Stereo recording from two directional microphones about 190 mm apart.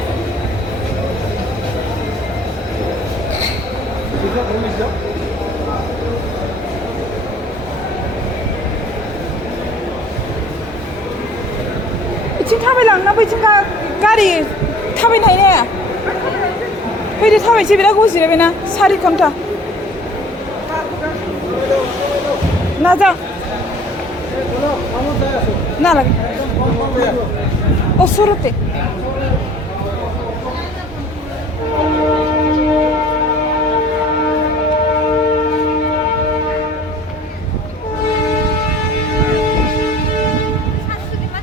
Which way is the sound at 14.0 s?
Centre (ahead or behind).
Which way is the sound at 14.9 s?
10° left (ahead or behind).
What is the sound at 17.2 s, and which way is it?
A woman's voice, centre (ahead or behind).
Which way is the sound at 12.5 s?
25° right (ahead or behind).